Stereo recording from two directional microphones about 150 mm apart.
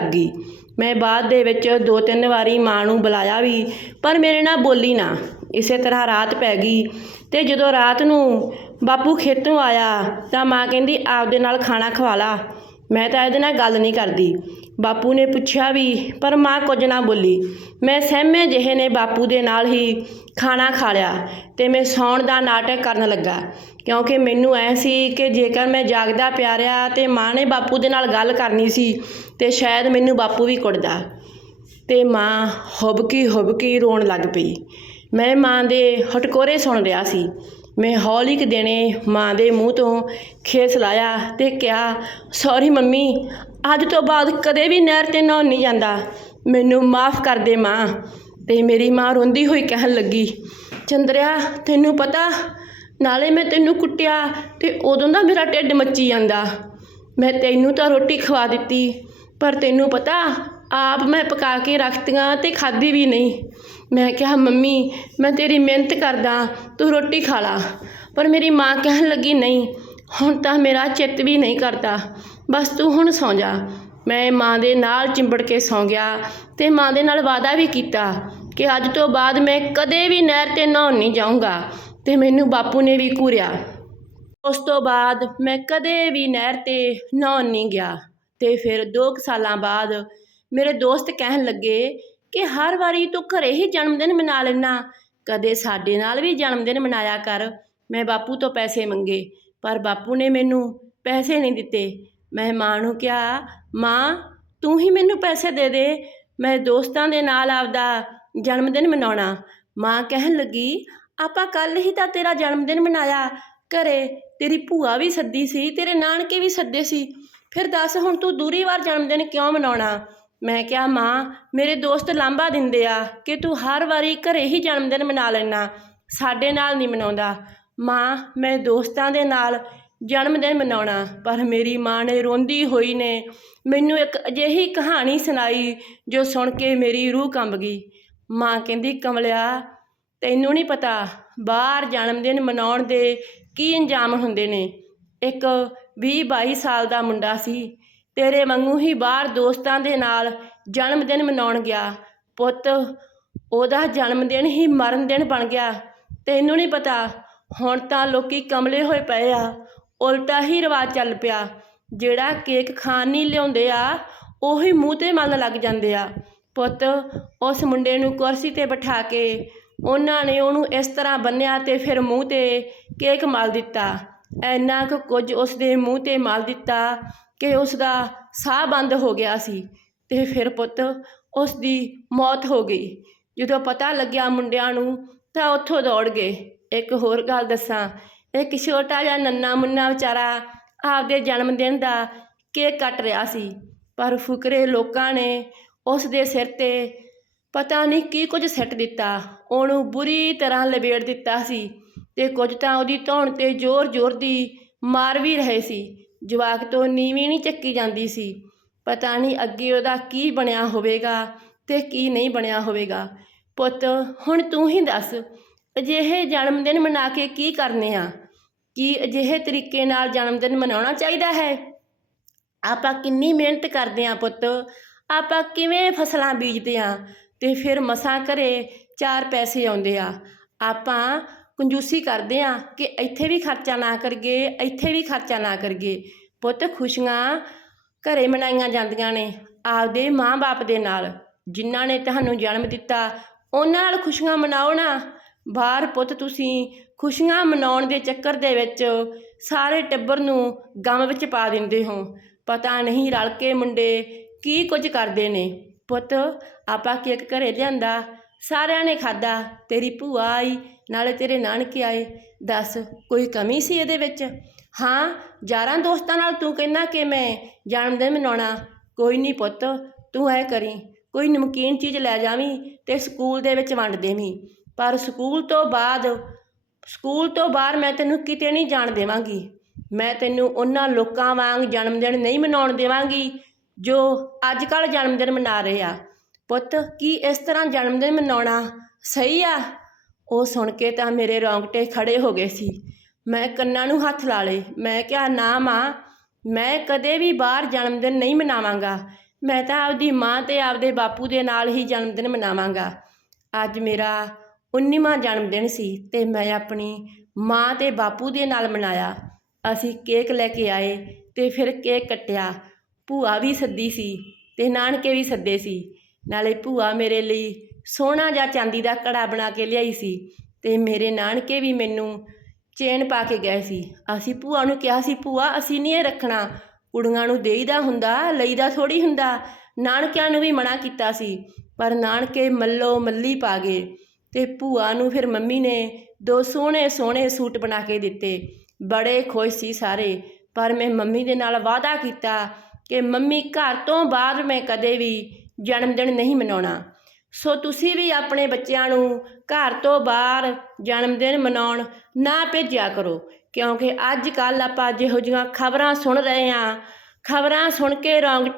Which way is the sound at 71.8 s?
15° right (ahead or behind).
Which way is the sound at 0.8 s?
15° right (ahead or behind).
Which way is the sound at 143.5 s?
10° right (ahead or behind).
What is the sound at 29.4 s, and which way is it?
Speech, 5° right (ahead or behind).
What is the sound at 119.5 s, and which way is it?
A woman's voice, 10° right (ahead or behind).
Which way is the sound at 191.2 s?
10° right (ahead or behind).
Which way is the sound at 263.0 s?
25° right (ahead or behind).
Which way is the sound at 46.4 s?
Centre (ahead or behind).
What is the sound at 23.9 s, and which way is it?
Speech, 10° right (ahead or behind).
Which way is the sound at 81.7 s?
5° right (ahead or behind).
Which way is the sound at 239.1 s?
15° right (ahead or behind).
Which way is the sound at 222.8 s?
10° right (ahead or behind).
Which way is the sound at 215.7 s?
10° right (ahead or behind).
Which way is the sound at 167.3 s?
10° right (ahead or behind).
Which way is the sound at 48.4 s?
5° right (ahead or behind).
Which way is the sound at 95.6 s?
20° right (ahead or behind).